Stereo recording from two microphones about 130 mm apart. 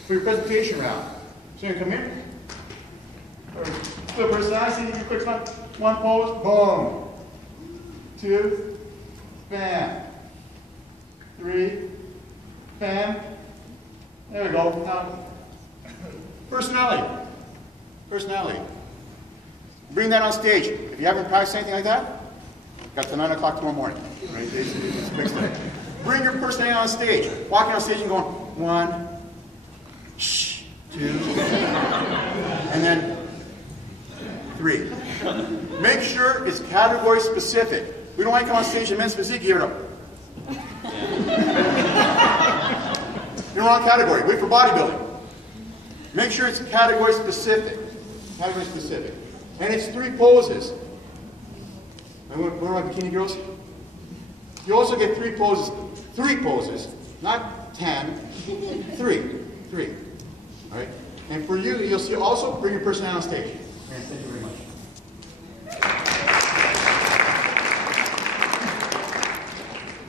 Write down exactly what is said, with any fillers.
for your presentation round. So you're going to come here. Or split personality, see your quick one. One pose, boom. Two, bam. Three, bam. There we go. Now, personality. Personality. Bring that on stage. If you haven't practiced anything like that, got to nine o'clock tomorrow morning. Right? It's, it's fixed today. Bring your personality on stage. Walking on stage and going, one, shh, two, and then three. Make sure it's category specific. We don't want to come on stage and men's physique, give it up. You're wrong category. Wait for bodybuilding. Make sure it's category specific. Category specific. And it's three poses. What are my bikini girls? You also get three poses. Three poses. Not ten. Three. Three. All right? And for you, you'll see also bring your personality on stage. And thank you very much.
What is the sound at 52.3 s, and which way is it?
A man's voice, 35° right (ahead or behind).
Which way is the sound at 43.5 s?
30° right (ahead or behind).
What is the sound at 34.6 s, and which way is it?
A man's voice, 25° right (ahead or behind).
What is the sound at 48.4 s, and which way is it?
A man's voice, 35° right (ahead or behind).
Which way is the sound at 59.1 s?
35° right (ahead or behind).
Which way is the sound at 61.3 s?
35° right (ahead or behind).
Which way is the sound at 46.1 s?
15° right (ahead or behind).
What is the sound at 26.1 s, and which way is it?
A man's voice, 25° right (ahead or behind).